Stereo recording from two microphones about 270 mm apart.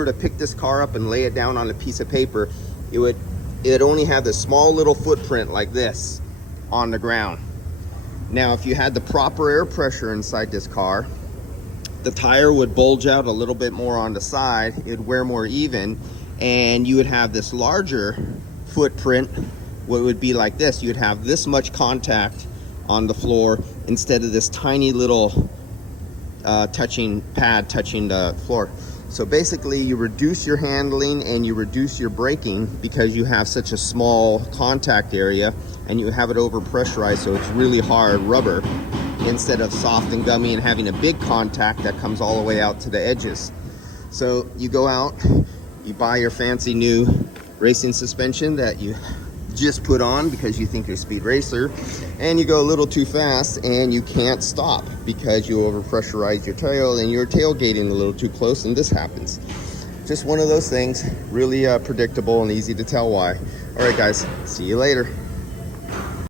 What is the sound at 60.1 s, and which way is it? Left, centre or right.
Speech, centre.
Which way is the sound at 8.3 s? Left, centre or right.
Left.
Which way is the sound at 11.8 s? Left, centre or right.
Left.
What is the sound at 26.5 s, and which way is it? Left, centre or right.
Speech, centre.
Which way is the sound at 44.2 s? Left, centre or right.
Centre.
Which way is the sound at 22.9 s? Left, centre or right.
Left.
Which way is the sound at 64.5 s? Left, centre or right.
Centre.